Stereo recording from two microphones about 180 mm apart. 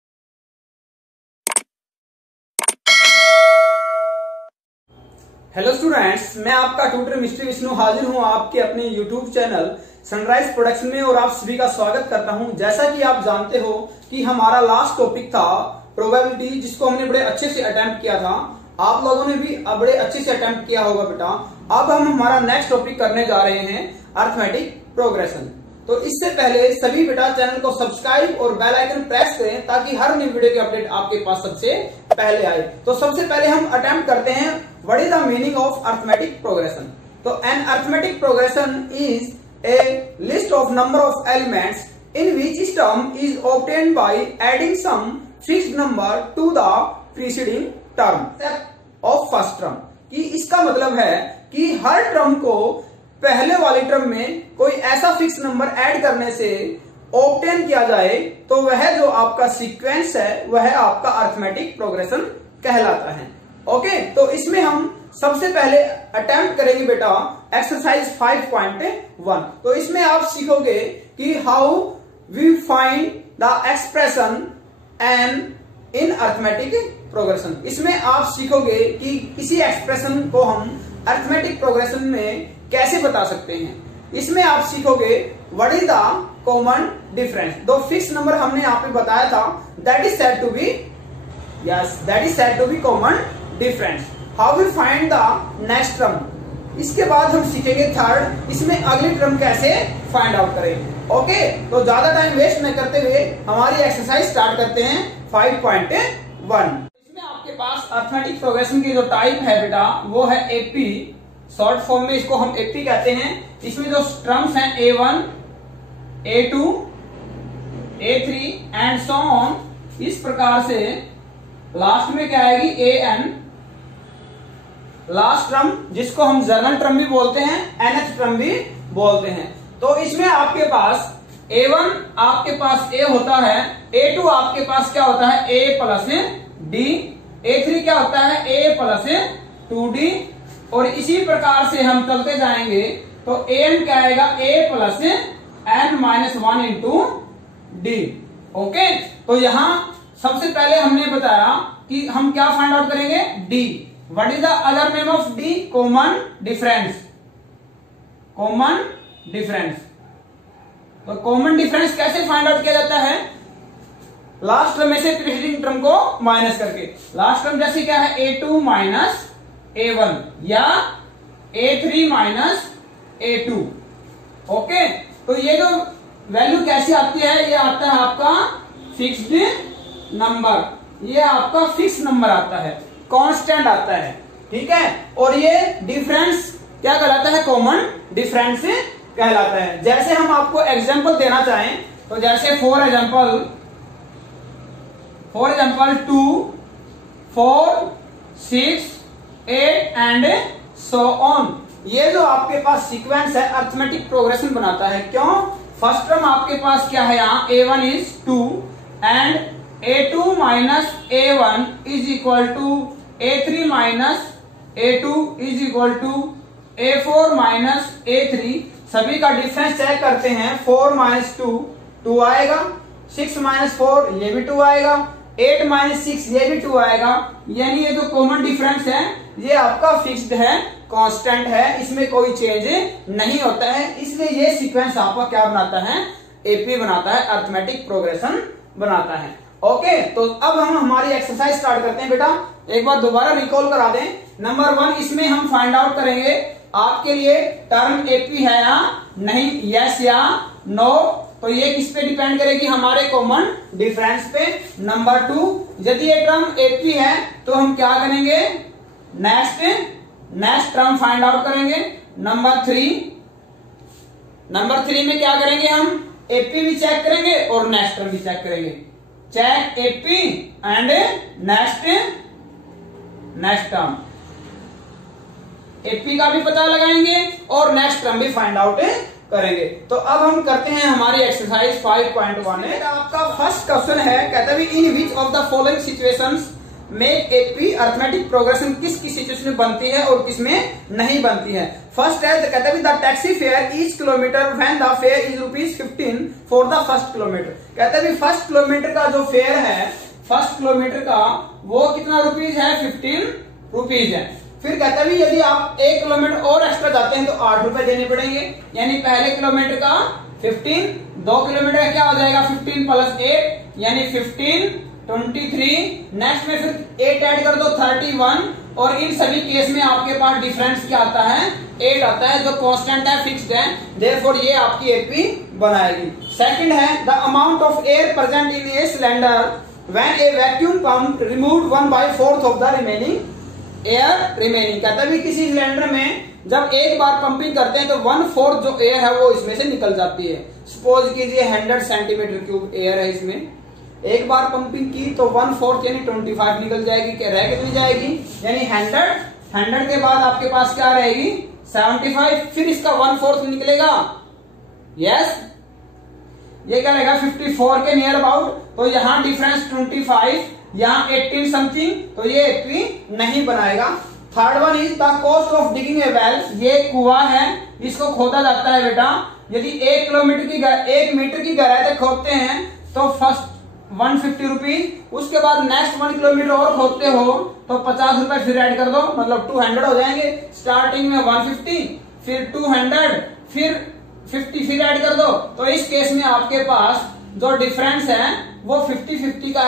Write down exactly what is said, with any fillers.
Hello students, मैं आपका tutor mister Vishnu हाजिर हूं आपके अपने यूट्यूब चैनल सनराइज प्रोडक्शन में और आप सभी का स्वागत करता हूं। जैसा कि आप जानते हो कि हमारा लास्ट टॉपिक था प्रोबेबिलिटी, जिसको हमने बड़े अच्छे से अटेम्प्ट किया था। आप लोगों ने भी बड़े अच्छे से अटेम्प्ट किया होगा बेटा। अब हम हमारा नेक्स्ट टॉपिक करने जा रहे हैं अरिथमेटिक प्रोग्रेशन। तो इससे पहले सभी बेटा चैनल को सब्सक्राइब और बेल आइकन प्रेस करें ताकि हर न्यू वीडियो की अपडेट आपके पास सबसे पहले आए। तो सबसे पहले हम अटेम्प्ट करते हैं what is the meaning of arithmetic progression. तो N arithmetic progression is a list of number of elements in which term is obtained by adding some fixed number two the preceding term of first term. कि इसका मतलब है कि हर term को पहले वाली term में कोई ऐसा फिक्स नंबर ऐड करने से ऑब्टेन किया जाए तो वह जो आपका सीक्वेंस है वह आपका अरिथमेटिक प्रोग्रेशन कहलाता है। ओके, तो इसमें हम सबसे पहले अटेम्प्ट करेंगे बेटा एक्सरसाइज फाइव पॉइंट वन। तो इसमें आप सीखोगे कि how we find the expression N in arithmetic progression. इसमें आप सीखोगे कि किसी एक्सप्रेशन को हम अरिथमेटिक प्रोग्रेशन में कैसे बता सकते हैं। इसमें आप सीखोगे what is the common difference. दो फिक्स नंबर हमने यहाँ पे बताया था, that is said to be yes that is said to be common difference. How we find the next term. इसके बाद हम सीखेंगे थर्ड, इसमें अगली टर्म कैसे फाइंड आउट करें। ओके, तो ज्यादा टाइम वेस्ट न करते हुए हमारी एक्सरसाइज स्टार्ट करते हैं फाइव पॉइंट वन। इसमें आपके पास अरिथमेटिक प्रोग्रेशन की जो टाइप है बेटा वो है एपी। शॉर्ट फॉर्म में इसको हम एपी कहते हैं। इसमें जो टर्म्स हैं ए one, A to, A three and so on, इस प्रकार से लास्ट में क्या आएगी ए एन। लास्ट टर्म जिसको हम जर्नल टर्म भी बोलते हैं, एनथ टर्म भी बोलते हैं। तो इसमें आपके पास ए वन आपके पास ए होता है, ए टू आपके पास क्या होता है ए प्लस डी, ए थ्री क्या होता है ए प्लस टू डी, और इसी प्रकार से हम चलते जाएंगे तो ए एन क्या आएगा ए plus N minus one into D. Okay, तो यहां सबसे पहले हमने बताया कि हम क्या फाइंड आउट करेंगे D. What is the other name of D? Common difference. Common difference. तो कॉमन डिफरेंस कैसे फाइंड आउट किया जाता है? लास्ट टर्म में से प्रीसीडिंग टर्म को माइनस करके। लास्ट टर्म जैसे क्या है ए टू माइनस ए वन या ए three minus A to. Okay, तो ये जो वैल्यू कैसी आती है, ये आता है आपका फिक्स्ड नंबर। ये आपका फिक्स नंबर आता है, कांस्टेंट आता है, ठीक है। और ये डिफरेंस क्या कहलाता है? कॉमन डिफरेंस कहलाता है। जैसे हम आपको एग्जांपल देना चाहें तो जैसे for example for example to four, six, eight and so on. ये जो आपके पास सीक्वेंस है अर्थमेटिक प्रोग्रेशन बनाता है। क्यों? फर्स्ट टर्म आपके पास क्या है यहाँ, ए one is to and A to minus A one is equal to A three minus A two is equal to A four minus A three. सभी का डिफरेंस चेक करते हैं। फोर माइनस टू टू आएगा, six minus four ये भी to आएगा, eight minus six ये भी टू आएगा। यानी ये जो कॉमन डिफरेंस है ये आपका फिक्स्ड है, कांस्टेंट है, इसमें कोई चेंज नहीं होता है। इसलिए ये सीक्वेंस आपका क्या बनाता है, एपी बनाता है, अर्थमेटिक प्रोग्रेशन बनाता है। ओके, तो अब हम हमारी एक्सरसाइज स्टार्ट करते हैं। बेटा एक बार दोबारा रिकॉल करा दें। नंबर वन, इसमें हम फाइंड आउट करेंगे आपके लिए टर्म एपी है या नहीं, यस या नो। तो ये किस पे डिपेंड करेगी, हमारे कॉमन डिफरेंस पे। नंबर टू, यदि ये टर्म एपी है तो हम क्या करेंगे, next next term find out करेंगे। नंबर थ्री नंबर थ्री में क्या करेंगे, हम एपी भी चेक करेंगे और नेक्स्ट टर्म भी चेक करेंगे। Check AP and next next term. AP का भी पता लगाएंगे और नेक्स्ट टर्म भी फाइंड आउट करेंगे। तो अब हम करते हैं हमारी एक्सरसाइज फाइव पॉइंट वन है। आपका फर्स्ट क्वेश्चन है, कहता है इन which of the following situations make AP arithmetic progression, किस किस सिचुएशन में बनती है और किसमें नहीं बनती है। फर्स्ट है, कहता है the taxi fare each kilometre when the fair is rupees fifteen for the first kilometre. कहता है फर्स्ट किलोमीटर का जो फेयर है, फर्स्ट किलोमीटर का वो कितना रुपीज है, फिफ्टीन रुपीज है। फिर कहता है यदि आप एक किलोमीटर और एक्स्ट्रा जाते हैं तो आठ रुपए देने पड़ेंगे। यानी पहले किलोमीटर का फिफ्टीन, दो किलोमीटर क्या हो जाएगा, फिफ्टीन प्लस एट यानी फिफ्टीन, ट्वेंटी थ्री। नेक्स्ट में फिर एट ऐड कर दो, थर्टी वन। और इन सभी केस में आपके पास डिफरेंस क्या आता है, एट आता है, जो कांस्टेंट है, फिक्स्ड है। देयरफॉर ये आपकी एपी बनाएगी। सेकंड है, the amount of air present in a cylinder when A vacuum pump removed one by fourth of the remaining air remaining. कहता है किसी सिलेंडर में जब एक बार पंपिंग करते हैं तो वन फोर्थ जो एयर है वो इसमें से निकल जाती है। सपोज कीजिए हंड्रेड सेंटीमीटर क्यूब एयर है, इसमें एक बार पंपिंग की तो वन फोर्थ यानी ट्वेंटी फाइव निकल जाएगी। क्या रह कितनी जाएगी, यानी हंड्रेड, हंड्रेड के बाद आपके पास क्या रहेगी, सेवेंटी फाइव। फिर इसका वन फोर्थ निकलेगा, यस ये क्या रहेगा, फिफ्टी फोर के नियर अबाउट। तो यहाँ डिफरेंस ट्वेंटी फाइव, यहाँ एटीन समथिंग, तो ये एपी नहीं बनाएगा। Third one is the cost of digging A well. ये कुआं है, इसको खोदा जाता है बेटा। यदि एक किलोमीटर की एक मीटर की गहराई तक खोदते हैं तो फर्स्ट वन फिफ्टी रुपीज, उसके बाद नेक्स्ट वन किलोमीटर और खोदते हो तो पचास रुपए फिर ऐड कर दो, मतलब टू हंड्रेड हो जाएंगे। स्टार्टिंग में वन फिफ्टी, फिर टू हंड्रेड, फिर फिफ्टी फिर ऐड कर दो। तो इस केस में आपके पास जो डिफरेंस है वो फिफ्टी फिफ्टी का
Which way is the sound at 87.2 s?
20° right (ahead or behind).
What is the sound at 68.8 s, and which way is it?
A woman's voice, 20° right (ahead or behind).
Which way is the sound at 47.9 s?
15° right (ahead or behind).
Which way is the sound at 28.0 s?
25° right (ahead or behind).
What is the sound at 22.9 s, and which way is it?
A man's voice, 10° right (ahead or behind).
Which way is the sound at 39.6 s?
15° right (ahead or behind).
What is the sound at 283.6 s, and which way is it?
A woman's voice, 15° right (ahead or behind).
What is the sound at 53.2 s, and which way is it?
A woman's voice, 15° right (ahead or behind).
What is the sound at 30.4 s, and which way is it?
Speech, 25° right (ahead or behind).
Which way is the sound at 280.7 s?
25° right (ahead or behind).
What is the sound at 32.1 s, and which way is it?
Cough, centre (ahead or behind).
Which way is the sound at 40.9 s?
15° right (ahead or behind).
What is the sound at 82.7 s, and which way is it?
A woman's voice, 15° right (ahead or behind).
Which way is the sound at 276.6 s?
25° right (ahead or behind).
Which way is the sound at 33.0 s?
20° right (ahead or behind).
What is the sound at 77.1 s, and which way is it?
A woman's voice, 15° right (ahead or behind).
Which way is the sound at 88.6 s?
20° right (ahead or behind).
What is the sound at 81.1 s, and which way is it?
A woman's voice, 20° right (ahead or behind).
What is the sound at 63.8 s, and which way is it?
A woman's voice, 10° right (ahead or behind).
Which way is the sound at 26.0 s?
20° right (ahead or behind).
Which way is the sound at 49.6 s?
15° right (ahead or behind).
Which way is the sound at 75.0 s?
20° right (ahead or behind).